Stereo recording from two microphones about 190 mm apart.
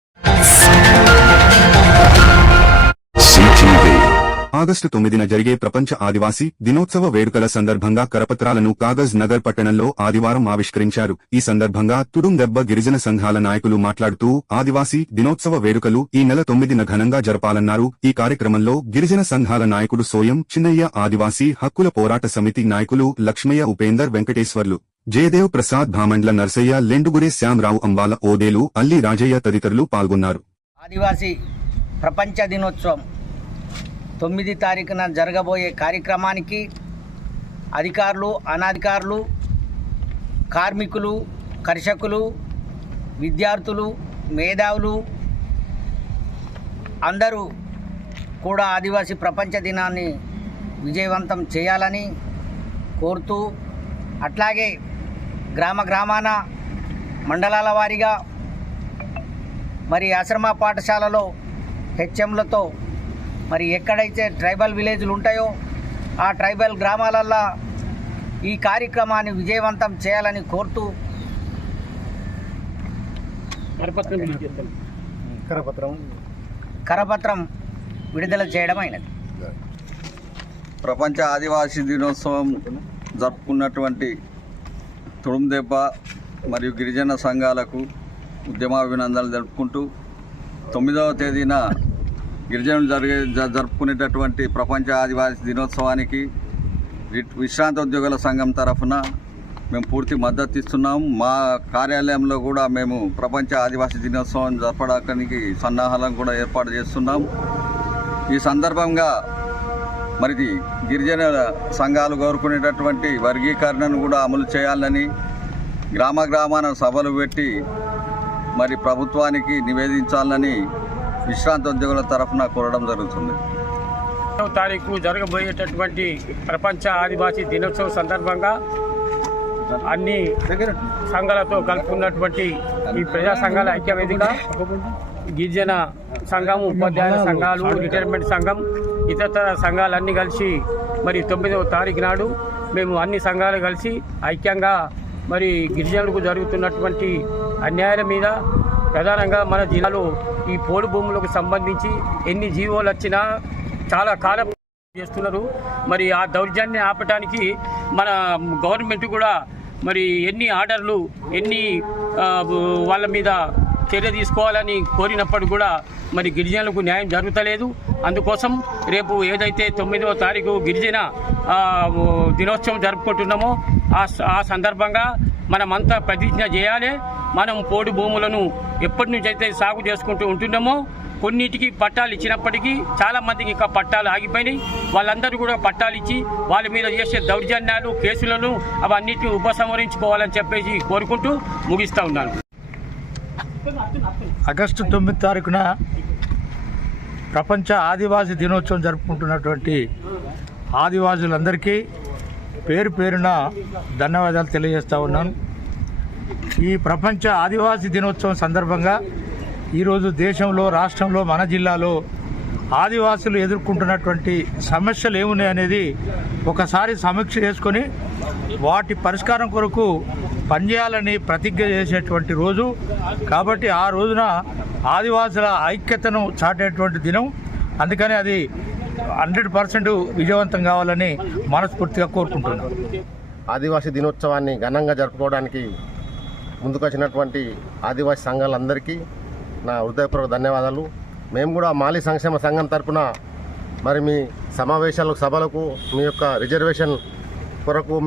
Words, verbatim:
August తొమ్మిదిన జరిగే ప్రపంచ ఆదివాసీ దినోత్సవ వేడుకల సందర్భంగా కరపత్రాలను కాగజ్ నగర్ పట్టణంలో ఆదివారం ఆవిష్కరించారు. ఈ సందర్భంగా తుడుందెబ్బ గిరిజన సంఘాల నాయకులు మాట్లాడుతూ ఆదివాసీ దినోత్సవ వేడుకలు ఈ నెల తొమ్మిదిన ఘనంగా జరపాలన్నారు. ఈ కార్యక్రమంలో గిరిజన సంఘాల నాయకుడు సోయం చిన్నయ్య, ఆదివాసీ హక్కుల పోరాట సమితి నాయకులు లక్ష్మయ్య, ఉపేందర్, వెంకటేశ్వర్లు, జయదేవ్ ప్రసాద్, భామండ్ల నర్సయ్య, లెండుగురే శ్యాంరావు, అంబాల ఓదేలు, అల్లి రాజయ్య తదితరులు పాల్గొన్నారు. ఆదివాసీ ప్రపంచ దినోత్సవం తొమ్మిది తారీఖున జరగబోయే కార్యక్రమానికి అధికారులు, అనధికారులు, కార్మికులు, కర్షకులు, విద్యార్థులు, మేధావులు అందరూ కూడా ఆదివాసీ ప్రపంచ దినాన్ని విజయవంతం చేయాలని కోరుతూ, అట్లాగే గ్రామ గ్రామాన మండలాల వారీగా మరి ఆశ్రమ పాఠశాలలో హెచ్ఎంలతో మరి ఎక్కడైతే ట్రైబల్ విలేజ్లు ఉంటాయో ఆ ట్రైబల్ గ్రామాలల్లో ఈ కార్యక్రమాన్ని విజయవంతం చేయాలని కోరుతూ కరపత్రం కరపత్రం విడుదల చేయడం అయినది. ప్రపంచ ఆదివాసీ దినోత్సవం జరుపుకున్నటువంటి తుడుందెబ్బ మరియు గిరిజన సంఘాలకు ఉద్యమాభినందనలు జరుపుకుంటూ తొమ్మిదవ తేదీన గిరిజనులు జరిగే జరుపుకునేటటువంటి ప్రపంచ ఆదివాసీ దినోత్సవానికి విశ్రాంత ఉద్యోగుల సంఘం తరఫున మేము పూర్తి మద్దతు ఇస్తున్నాము. మా కార్యాలయంలో కూడా మేము ప్రపంచ ఆదివాసీ దినోత్సవం జరపడానికి సన్నాహాలను కూడా ఏర్పాటు చేస్తున్నాం. ఈ సందర్భంగా మరిది గిరిజన సంఘాలు కోరుకునేటటువంటి వర్గీకరణను కూడా అమలు చేయాలని గ్రామ గ్రామాన సభలు పెట్టి మరి ప్రభుత్వానికి నివేదించాలని విశ్రాంత ఉద్యోగుల తరఫున కోరడం జరుగుతుంది. తారీఖు జరగబోయేటటువంటి ప్రపంచ ఆదివాసీ దినోత్సవం సందర్భంగా అన్ని సంఘాలతో కలుపుకున్నటువంటి ఈ ప్రజా సంఘాల ఐక్యవేదిక, గిరిజన సంఘం, ఉపాధ్యాయుల సంఘాలు, రిటైర్మెంట్ సంఘం, ఇతర సంఘాలన్నీ కలిసి మరి తొమ్మిదవ తారీఖు నాడు మేము అన్ని సంఘాలు కలిసి ఐక్యంగా మరి గిరిజనులకు జరుగుతున్నటువంటి అన్యాయాల మీద, ప్రధానంగా మన జిల్లాలో ఈ పోడు భూములకు సంబంధించి ఎన్ని జీవోలు వచ్చినా చాలా కాలం చేస్తున్నారు. మరి ఆ దౌర్జన్యాన్ని ఆపటానికి మన గవర్నమెంట్ కూడా మరి ఎన్ని ఆర్డర్లు, ఎన్ని వాళ్ళ మీద చర్య తీసుకోవాలని కోరినప్పుడు కూడా మరి గిరిజనులకు న్యాయం జరుగుతలేదు. అందుకోసం రేపు ఏదైతే తొమ్మిదవ తారీఖు గిరిజన దినోత్సవం జరుపుకుంటున్నామో ఆ సందర్భంగా మనమంతా ప్రతిజ్ఞ చేయాలి. మనం పోడు భూములను ఎప్పటి నుంచి అయితే సాగు చేసుకుంటూ ఉంటున్నామో కొన్నిటికి పట్టాలు ఇచ్చినప్పటికీ చాలామందికి ఇంకా పట్టాలు ఆగిపోయినాయి. వాళ్ళందరూ కూడా పట్టాలు ఇచ్చి వాళ్ళ మీద చేసే దౌర్జన్యాలు, కేసులను అవన్నిటిని ఉపసంహరించుకోవాలని చెప్పేసి కోరుకుంటూ ముగిస్తూ ఉన్నాను. ఆగస్టు తొమ్మిది తారీఖున ప్రపంచ ఆదివాసీ దినోత్సవం జరుపుకుంటున్నటువంటి ఆదివాసులందరికీ పేరు పేరున ధన్యవాదాలు తెలియజేస్తూ ఉన్నాను. ఈ ప్రపంచ ఆదివాసీ దినోత్సవం సందర్భంగా ఈరోజు దేశంలో, రాష్ట్రంలో, మన జిల్లాలో ఆదివాసులు ఎదుర్కొంటున్నటువంటి సమస్యలు ఏమున్నాయి అనేది ఒకసారి సమీక్ష చేసుకొని వాటి పరిష్కారం కొరకు పనిచేయాలని ప్రతిజ్ఞ చేసేటువంటి రోజు కాబట్టి ఆ రోజున ఆదివాసుల ఐక్యతను చాటేటువంటి దినం. అందుకని అది హండ్రెడ్ పర్సెంట్ విజయవంతం కావాలని మనస్ఫూర్తిగా కోరుకుంటున్నాం. ఆదివాసీ దినోత్సవాన్ని ఘనంగా జరుపుకోవడానికి ముందుకొచ్చినటువంటి ఆదివాసీ సంఘాలందరికీ నా హృదయపూర్వక ధన్యవాదాలు. మేము కూడా మాలి సంక్షేమ సంఘం తరఫున మరి మీ సమావేశాలకు, సభలకు, మీ యొక్క రిజర్వేషన్ కొరకు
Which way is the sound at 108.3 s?
5° left (ahead or behind).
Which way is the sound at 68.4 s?
Centre (ahead or behind).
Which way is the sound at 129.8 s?
5° left (ahead or behind).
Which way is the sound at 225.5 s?
5° left (ahead or behind).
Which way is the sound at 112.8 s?
5° left (ahead or behind).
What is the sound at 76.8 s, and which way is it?
Speech, centre (ahead or behind).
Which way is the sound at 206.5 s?
10° left (ahead or behind).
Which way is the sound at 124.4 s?
10° left (ahead or behind).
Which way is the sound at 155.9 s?
Centre (ahead or behind).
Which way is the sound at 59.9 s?
Centre (ahead or behind).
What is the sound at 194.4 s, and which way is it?
Speech, 5° left (ahead or behind).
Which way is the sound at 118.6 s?
Centre (ahead or behind).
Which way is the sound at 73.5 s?
60° right (ahead or behind).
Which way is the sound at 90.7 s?
Centre (ahead or behind).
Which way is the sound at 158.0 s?
5° left (ahead or behind).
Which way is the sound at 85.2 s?
Centre (ahead or behind).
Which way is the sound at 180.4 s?
5° left (ahead or behind).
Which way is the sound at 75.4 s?
20° right (ahead or behind).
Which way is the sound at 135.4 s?
5° left (ahead or behind).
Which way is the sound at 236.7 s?
5° left (ahead or behind).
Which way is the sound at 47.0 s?
Centre (ahead or behind).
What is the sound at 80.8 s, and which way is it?
Speech, centre (ahead or behind).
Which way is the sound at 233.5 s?
5° left (ahead or behind).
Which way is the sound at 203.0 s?
5° left (ahead or behind).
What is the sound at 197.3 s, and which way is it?
A man's voice, 5° left (ahead or behind).